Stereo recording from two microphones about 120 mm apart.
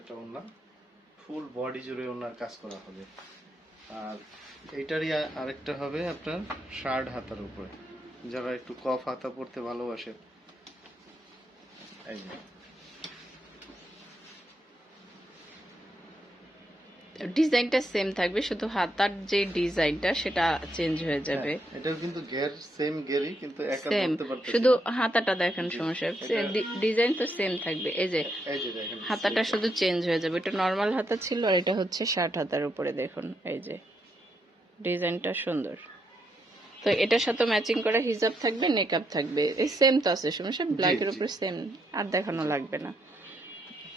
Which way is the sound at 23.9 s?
Centre (ahead or behind).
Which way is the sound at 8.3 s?
Centre (ahead or behind).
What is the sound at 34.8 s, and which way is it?
Speech, 15° right (ahead or behind).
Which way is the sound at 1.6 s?
10° right (ahead or behind).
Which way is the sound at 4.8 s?
Centre (ahead or behind).